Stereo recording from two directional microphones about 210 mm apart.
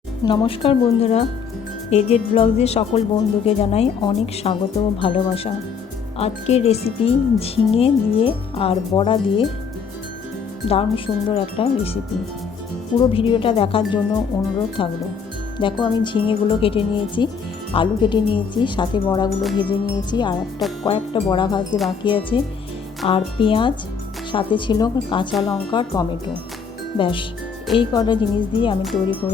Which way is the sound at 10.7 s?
25° left (ahead or behind).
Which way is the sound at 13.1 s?
25° left (ahead or behind).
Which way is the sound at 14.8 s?
25° left (ahead or behind).